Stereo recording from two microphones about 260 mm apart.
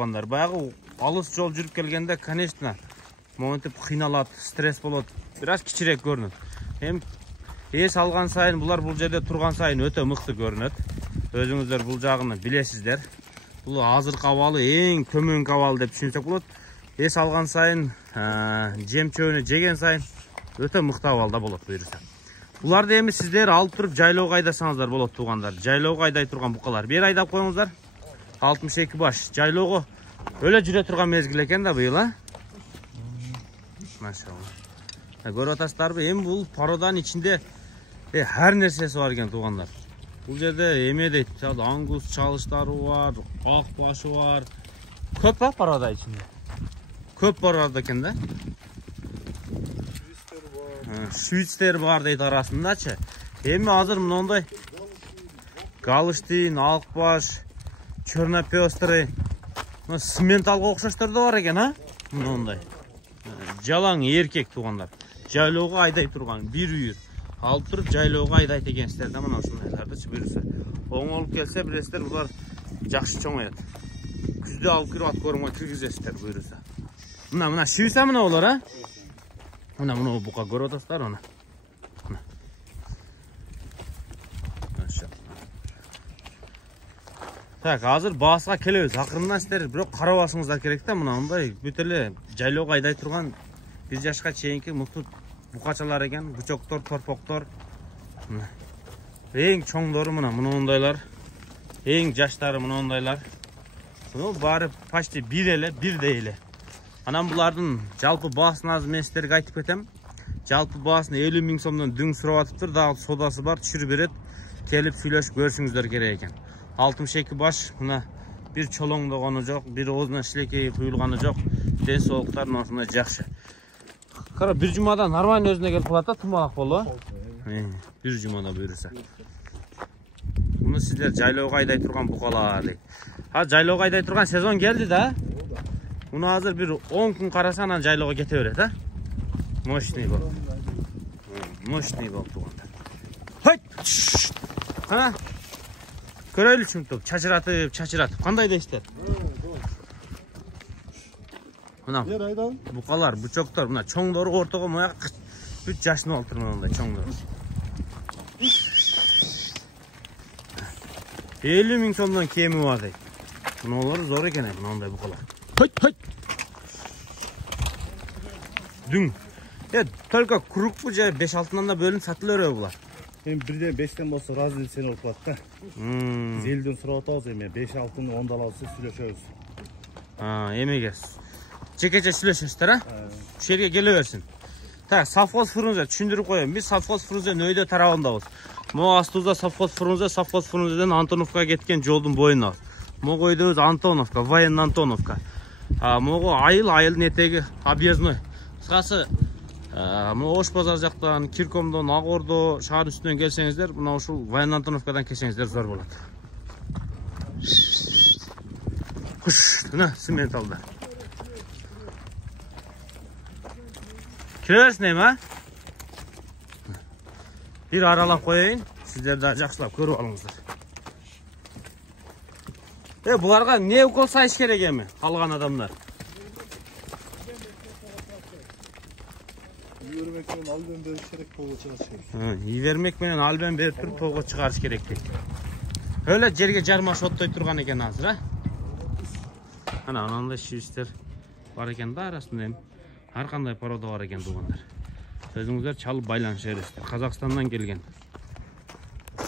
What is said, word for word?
Баяғы алыс жол жүріп келгенде, конечно, моментіп қиналады, стресс болады, біраз кішірек көрінеді. Hem ес алған сайын, бұлар бұл жерде тұрған сайын өте мықты көрінеді. Өзіңіздер бұл жағыны білесіздер. Бұл азыр қавалы, ең көмін қавалы деп түсінсек болады. Ес алған сайын, жем чөйіні жеген сайын өте мықты авалда болады бұйырса. Бұларды емі сіздер алып тұрып жайлауға айдасаңыздар болады туғандар. Жайлауға айдай тұрған бұқалар. Бер айдап қойыңыздар. алтымыш екі баш. Жайлауға өлі жүре тұрған мезгіл екен да бұйыла. Машалла. Көріп атастар бі, ем бұл пародан ішінде әр нәрсесі бар екен туғандар. Бұл жерде еме дейді, ангус чалыштары бар, ақ башы бар. Көп па парода ішінде? Көп парода екен да? Швицтер бар дейді арасындачы. Еме азыр мұндай галыштин, ақ баш, чернопестрый, сименталға оқшаштар да бар екен, а? Мұндай. Жалаң еркек туғандар. Жайлауға айдай тұрған, бір үйір. Алып тұрып жайлауға айдай тегенсіздер да мұнан шынайларды шыбырысы. Оң олып келсе, білесіздер, бұлар жақшы чоң еді. Күзде алып кіріп ат көріңе кіргізесіздер бұйырысы. Мұна, мұна, шүйіса мұна олар, а? Мұна, мұна бұқа көріп отастар, оны. Так, азыр басыға келеміз. Ақырымдан істер, бірақ қарабасыңыздар керек та, мұна ондай бүтілі жайлауға айдай тұрған біз жашқа чейінкі мұқты бұқачалар екен, бүчоктор, торпоқтор. Ең чоңдоры мұна, мұна ондайлар. Ең жаштары мұна ондайлар. Бұны бары пашты бір елі, бір дейлі. Анам бұлардың жалпы басын аз местерге айтып кетем. Жалпы басын елу мың сомнан дүң сұрап атыптыр, дағы содасы бар, түшір берет, келіп сөйлеш көрсіңіздер керек екен. алтымыш екі баш, мұна бір чолоң доғаны жоқ, бір оғызына шілекейі құйылғаны жоқ, ден соғықтарын осында жақшы. Қара, бір жұмада нормально өзіне келіп қылата, тұмалақ болу? Бір жұмада бұйырса. Бұны сіздер жайлауға айдай тұрған бұқалар. Жайлауға айдай тұрған сезон келді да? Бұны азыр бір он күн қарасанан жайлауға кете өрет, а? Мощный бол. Мощный бол туғандар. Хайт! Қана? Көрәйлі чүмтіп, чачыратып, чачыратып. Қандай да істер? Мұна, бұқалар, бұчоқтар, мұна чоңдары ортығы мұяқ бүт жашыны олтыр мұндай чоңдары. елу мың сомдан кемі бар дейді. Мұна олары зор екен әй, мұндай бұқалар. Хайт, хайт! Дүң. Только круг бұ жай беш алтынан да бөлін сатылы өрі бұлар. Бірден бештен болса разы сен ұрпылады да. Зелден сұрау атауыз еме, беш алтын ондалаусы сүлешөз. Емегес. Жекече сүлешөздер, а? Шерге келе берсін. Так, совхоз фрунзе түшіндіріп қойым. Біз совхоз фрунзе нөйде тарауындауыз. Мо астузда совхоз фрунзе, совхоз фрунзеден Антоновка кеткен жолдың бойына. Мо қойды өз Антоновка, воен Антоновка. Моғы айыл, айылын етегі объездной. Сқасы Ош базар жақтан, Киркомдан, Ағорды, шағар үстінен келсеңіздер, бұна ұшыл Воен Антоновкадан келсеңіздер зор болады. Құш, үні, сімент алды. Келе берсін ема? Bir aralап қойайын, сіздер де жақсылап көріп алыңыздар. Е, бұларға не укол сайыш керек еме, қалған адамдар? Ивермек менен албен беріп тұрып тоғы шығарыш керек дейді. Өлі жерге жармаш оттой тұрған екен азыр, а? Ана, анандай шүйістер бар екен да арасында ем. Арқандай парода бар екен туғандар. Өзіңіздер чалып байланыш ерестер. Қазақстаннан келген.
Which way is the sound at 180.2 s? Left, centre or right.
Centre.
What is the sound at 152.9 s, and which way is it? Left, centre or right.
Speech, centre.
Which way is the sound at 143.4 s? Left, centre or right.
Centre.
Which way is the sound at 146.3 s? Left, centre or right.
Centre.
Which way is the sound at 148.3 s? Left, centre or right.
Centre.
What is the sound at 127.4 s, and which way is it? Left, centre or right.
Speech, centre.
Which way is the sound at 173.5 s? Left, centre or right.
Left.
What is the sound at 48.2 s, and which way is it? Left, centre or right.
Speech, centre.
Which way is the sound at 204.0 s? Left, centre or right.
Centre.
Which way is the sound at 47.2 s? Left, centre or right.
Centre.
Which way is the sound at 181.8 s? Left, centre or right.
Centre.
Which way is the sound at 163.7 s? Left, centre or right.
Centre.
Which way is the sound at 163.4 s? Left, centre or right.
Centre.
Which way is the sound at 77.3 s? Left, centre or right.
Centre.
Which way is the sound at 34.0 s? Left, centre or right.
Centre.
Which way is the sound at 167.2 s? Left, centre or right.
Right.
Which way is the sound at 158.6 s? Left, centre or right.
Centre.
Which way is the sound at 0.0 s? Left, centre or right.
Centre.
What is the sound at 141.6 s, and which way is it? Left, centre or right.
Speech, centre.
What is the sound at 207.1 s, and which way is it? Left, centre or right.
Livestock, centre.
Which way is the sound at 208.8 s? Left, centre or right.
Centre.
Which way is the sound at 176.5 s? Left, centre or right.
Left.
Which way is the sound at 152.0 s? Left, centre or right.
Centre.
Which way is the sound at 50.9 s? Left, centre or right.
Centre.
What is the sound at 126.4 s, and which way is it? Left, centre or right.
Speech, centre.